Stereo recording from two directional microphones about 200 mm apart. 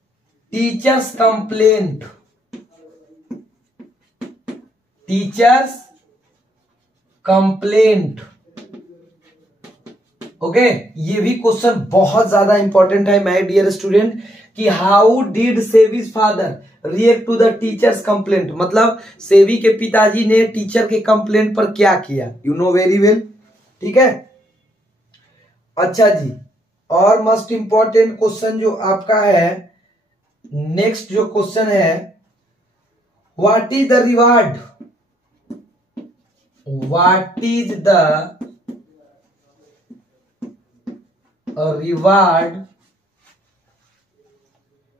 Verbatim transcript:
Teachers complaint, teachers complaint. Okay, ये भी question बहुत ज्यादा इंपॉर्टेंट है माय डियर स्टूडेंट कि how did सेवीज father react to the teachers complaint, मतलब सेवी के पिताजी ने टीचर के कंप्लेंट पर क्या किया, यू नो वेरी वेल। ठीक है, अच्छा जी, और मोस्ट इंपॉर्टेंट क्वेश्चन जो आपका है, नेक्स्ट जो क्वेश्चन है, what is the reward, what is the reward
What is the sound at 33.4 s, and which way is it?
A man's voice, 20° left (ahead or behind).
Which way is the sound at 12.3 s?
10° left (ahead or behind).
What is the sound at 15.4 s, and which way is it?
A man's voice, 10° left (ahead or behind).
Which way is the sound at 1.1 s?
5° left (ahead or behind).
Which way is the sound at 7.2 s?
Centre (ahead or behind).